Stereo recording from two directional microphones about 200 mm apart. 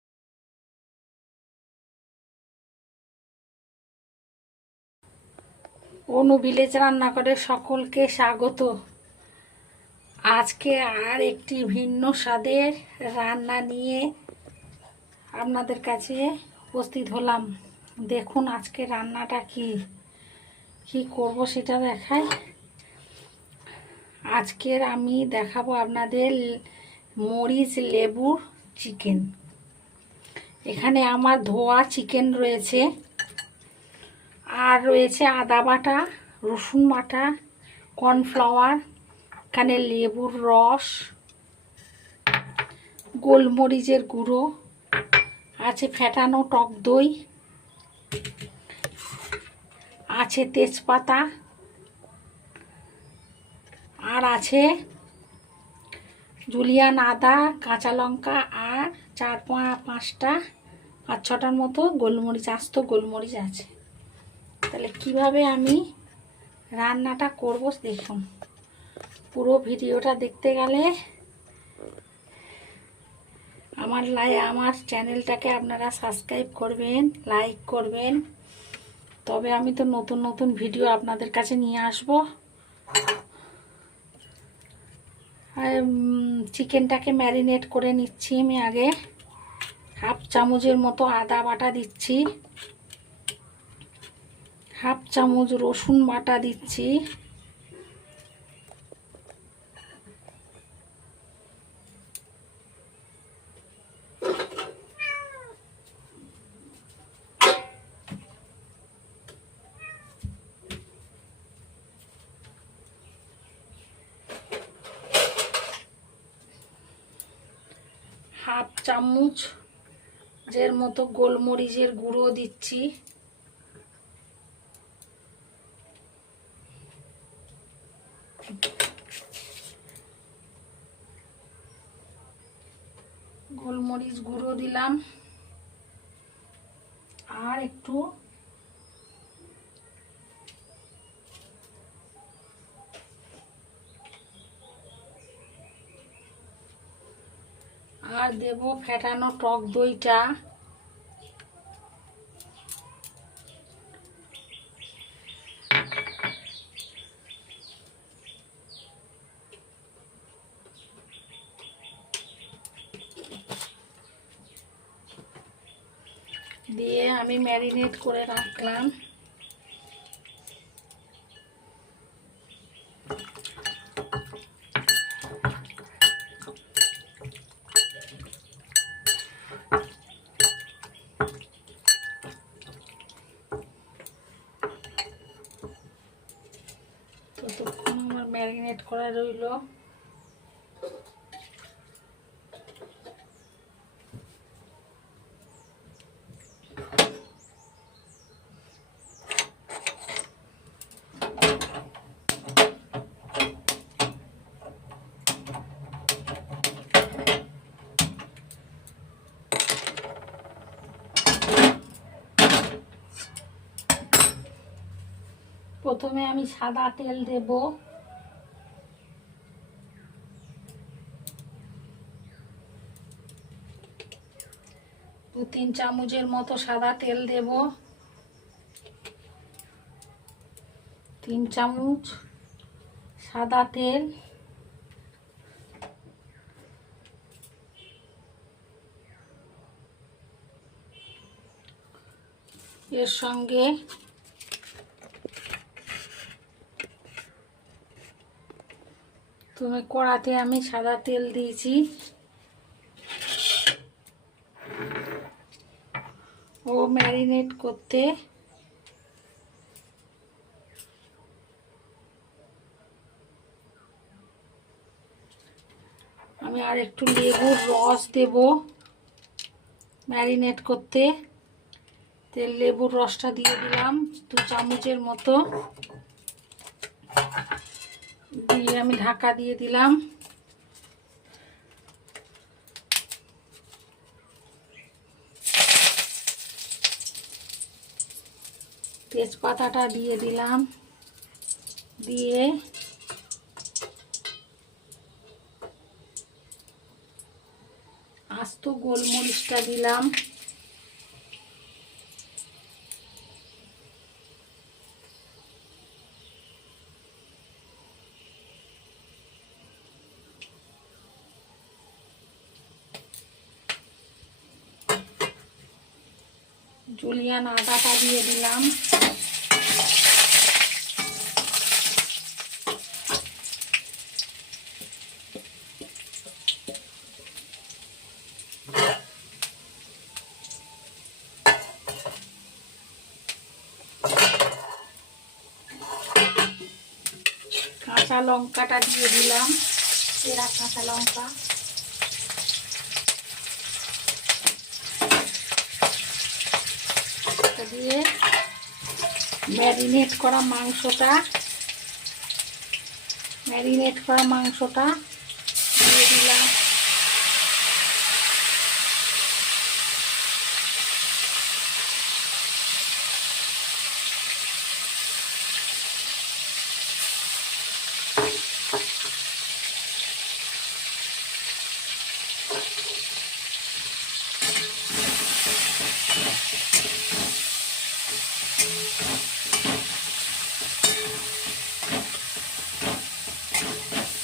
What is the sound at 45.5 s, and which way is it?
Speech, 20° right (ahead or behind).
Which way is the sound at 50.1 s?
15° right (ahead or behind).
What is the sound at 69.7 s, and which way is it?
A woman's voice, 65° right (ahead or behind).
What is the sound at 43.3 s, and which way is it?
Speech, 15° right (ahead or behind).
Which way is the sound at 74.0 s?
30° right (ahead or behind).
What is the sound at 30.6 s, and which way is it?
Speech, 25° right (ahead or behind).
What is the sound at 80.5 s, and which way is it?
Speech, 25° right (ahead or behind).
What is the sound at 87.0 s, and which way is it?
Speech, 20° right (ahead or behind).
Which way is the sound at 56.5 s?
20° right (ahead or behind).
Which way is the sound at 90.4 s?
25° right (ahead or behind).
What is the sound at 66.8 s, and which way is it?
Speech, 15° right (ahead or behind).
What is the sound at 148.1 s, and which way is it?
Speech, 30° right (ahead or behind).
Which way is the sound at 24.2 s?
20° right (ahead or behind).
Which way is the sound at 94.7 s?
15° right (ahead or behind).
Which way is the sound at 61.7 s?
15° right (ahead or behind).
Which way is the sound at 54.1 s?
15° right (ahead or behind).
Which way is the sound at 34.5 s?
5° right (ahead or behind).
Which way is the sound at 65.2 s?
30° right (ahead or behind).